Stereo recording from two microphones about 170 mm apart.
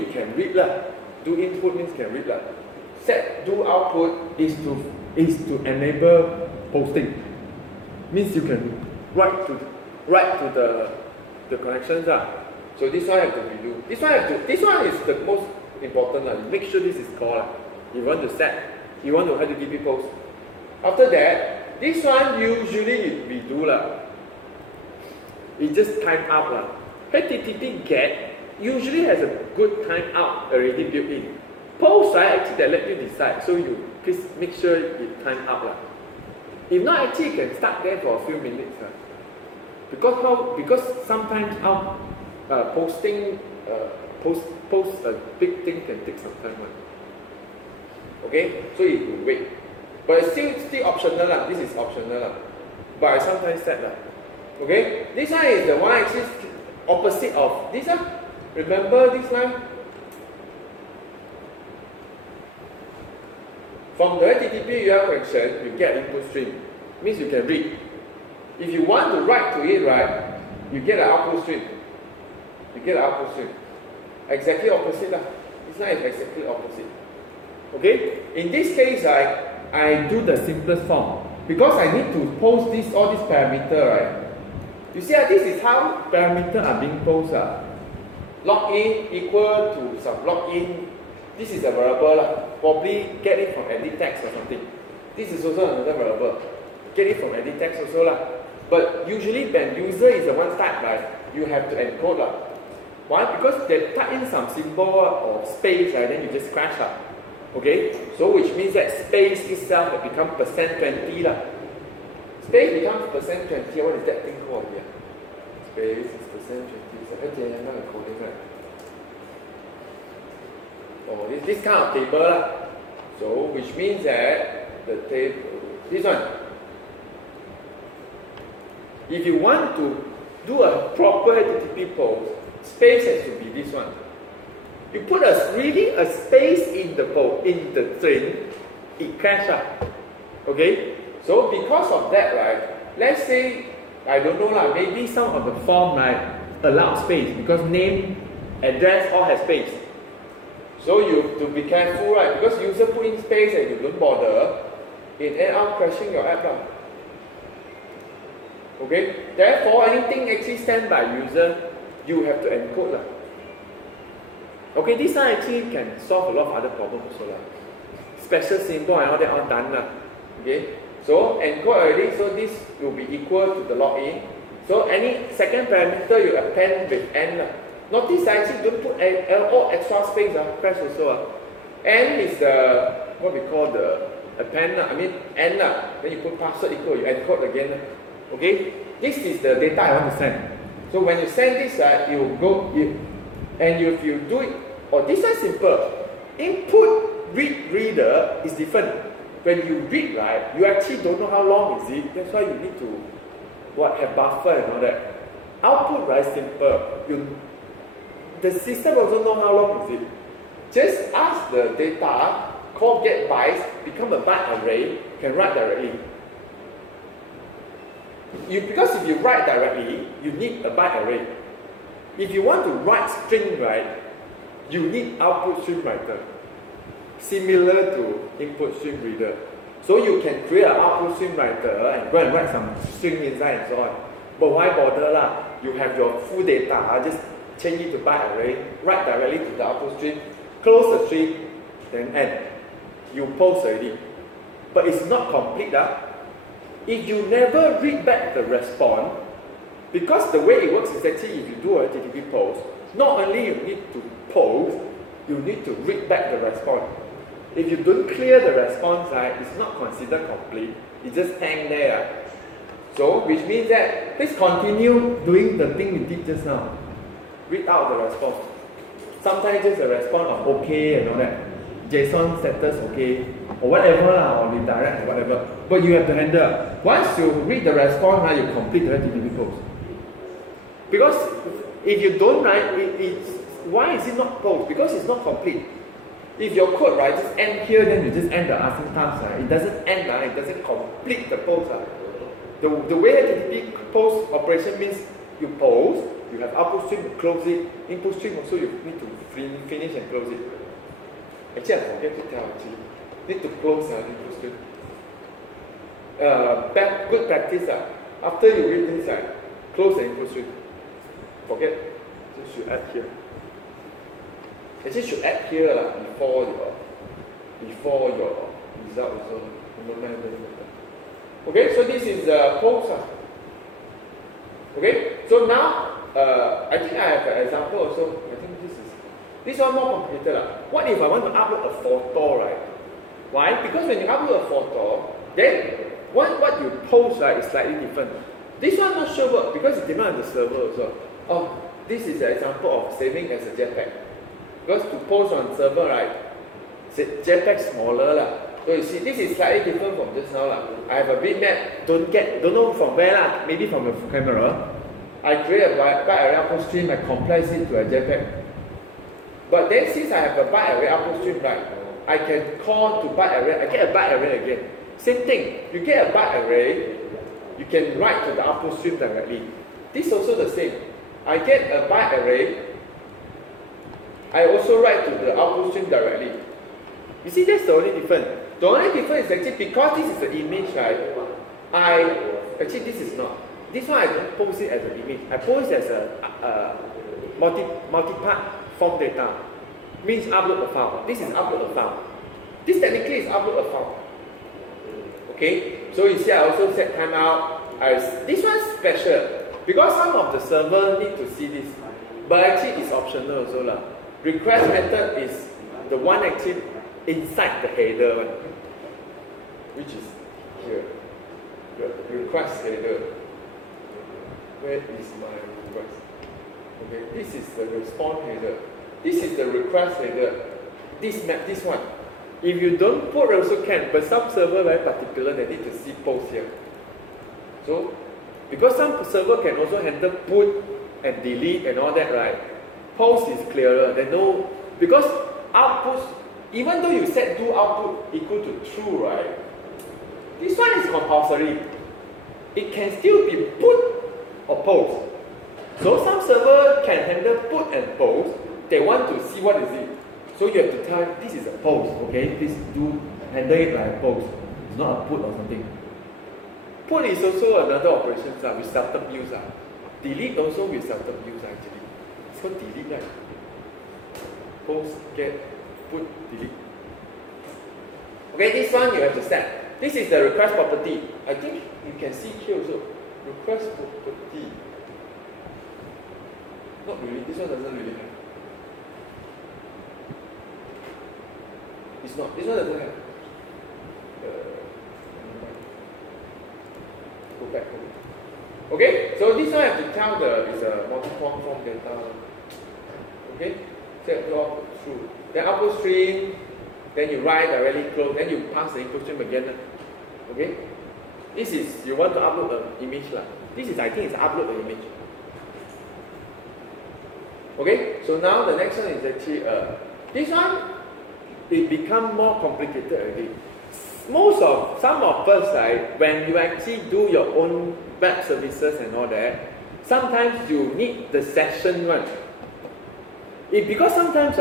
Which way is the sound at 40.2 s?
55° left (ahead or behind).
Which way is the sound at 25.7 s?
55° left (ahead or behind).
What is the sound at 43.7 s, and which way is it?
Speech, 45° left (ahead or behind).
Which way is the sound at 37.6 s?
55° left (ahead or behind).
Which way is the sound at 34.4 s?
55° left (ahead or behind).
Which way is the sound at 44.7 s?
55° left (ahead or behind).